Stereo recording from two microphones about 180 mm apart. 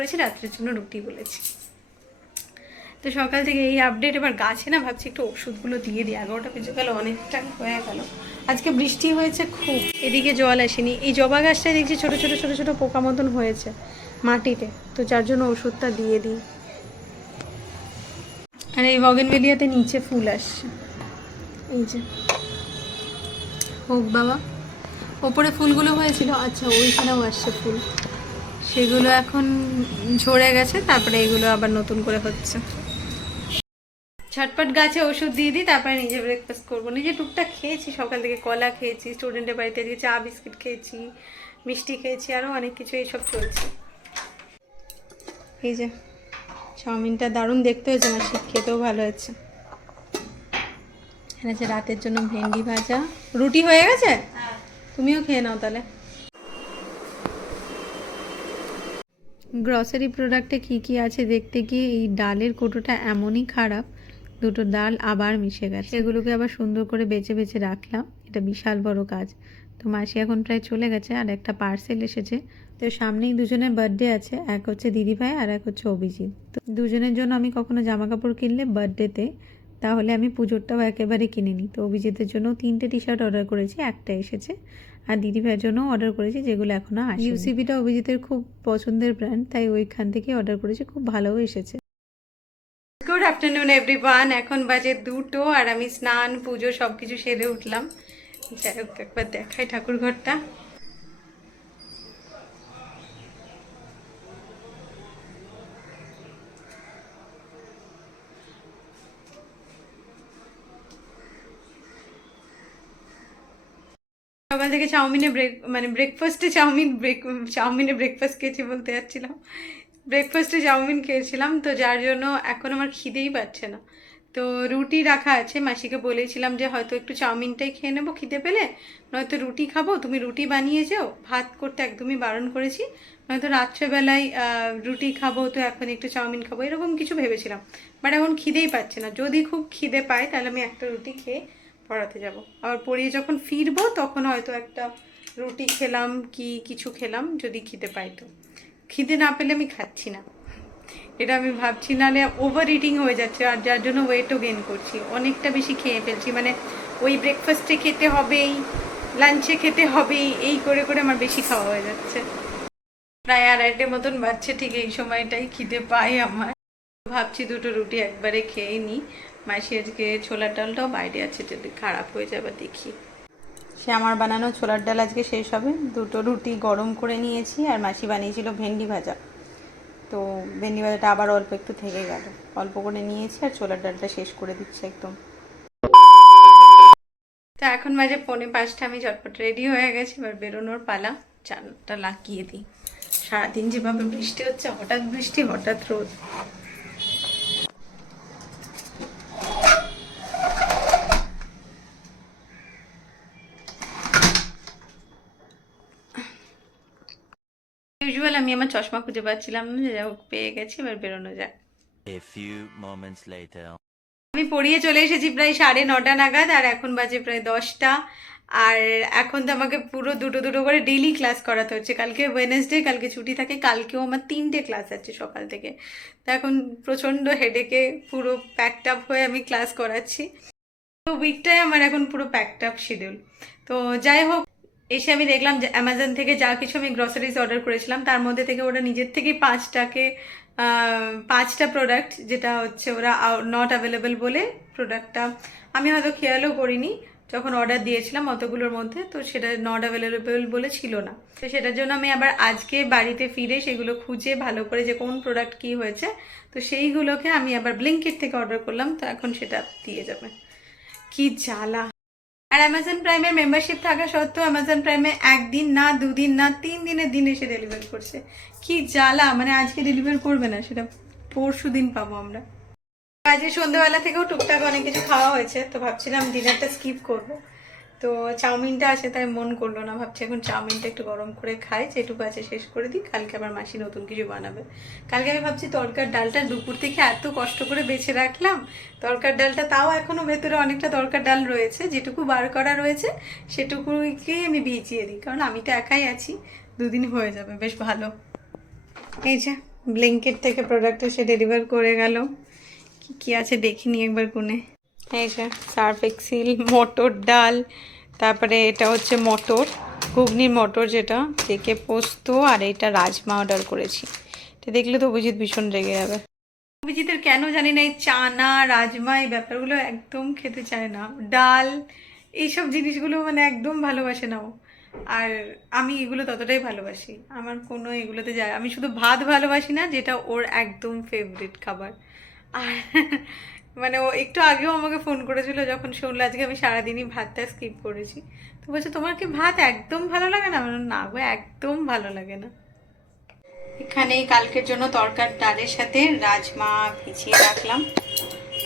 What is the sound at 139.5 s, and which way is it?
A man's voice, 5° right (ahead or behind).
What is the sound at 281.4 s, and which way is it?
A woman's voice, 10° right (ahead or behind).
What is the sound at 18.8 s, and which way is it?
A woman's voice, 10° left (ahead or behind).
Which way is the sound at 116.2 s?
5° right (ahead or behind).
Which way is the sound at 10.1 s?
5° right (ahead or behind).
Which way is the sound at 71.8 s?
10° right (ahead or behind).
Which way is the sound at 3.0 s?
10° right (ahead or behind).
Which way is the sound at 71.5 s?
5° left (ahead or behind).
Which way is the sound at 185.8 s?
Centre (ahead or behind).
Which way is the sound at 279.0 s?
5° right (ahead or behind).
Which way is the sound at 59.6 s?
15° left (ahead or behind).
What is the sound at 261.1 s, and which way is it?
Speech, 5° right (ahead or behind).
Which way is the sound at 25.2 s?
20° left (ahead or behind).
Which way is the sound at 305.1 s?
5° right (ahead or behind).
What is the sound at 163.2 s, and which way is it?
A woman's voice, 5° right (ahead or behind).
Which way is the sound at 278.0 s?
15° right (ahead or behind).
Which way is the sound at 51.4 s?
5° left (ahead or behind).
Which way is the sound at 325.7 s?
10° right (ahead or behind).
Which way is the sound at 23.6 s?
15° left (ahead or behind).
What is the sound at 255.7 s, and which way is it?
Speech, 10° right (ahead or behind).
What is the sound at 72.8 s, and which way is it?
A woman's voice, 20° left (ahead or behind).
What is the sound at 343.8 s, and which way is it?
A woman's voice, 5° left (ahead or behind).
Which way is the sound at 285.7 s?
10° right (ahead or behind).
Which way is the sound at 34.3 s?
5° right (ahead or behind).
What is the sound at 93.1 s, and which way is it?
Speech, 5° right (ahead or behind).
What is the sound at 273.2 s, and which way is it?
Speech, 15° right (ahead or behind).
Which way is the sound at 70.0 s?
5° right (ahead or behind).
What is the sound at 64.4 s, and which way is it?
A woman's voice, 15° left (ahead or behind).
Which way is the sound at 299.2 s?
15° right (ahead or behind).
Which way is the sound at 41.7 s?
10° right (ahead or behind).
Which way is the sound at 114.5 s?
5° right (ahead or behind).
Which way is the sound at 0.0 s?
5° right (ahead or behind).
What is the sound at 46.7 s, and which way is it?
Speech, 5° left (ahead or behind).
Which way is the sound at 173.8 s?
10° left (ahead or behind).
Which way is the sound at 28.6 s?
15° left (ahead or behind).